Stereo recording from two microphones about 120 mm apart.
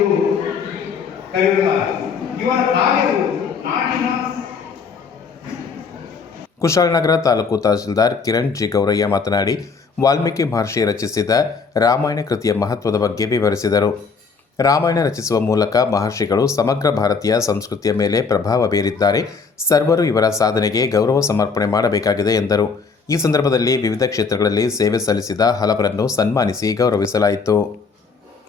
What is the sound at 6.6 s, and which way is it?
Speech, 25° left (ahead or behind).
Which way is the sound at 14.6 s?
30° left (ahead or behind).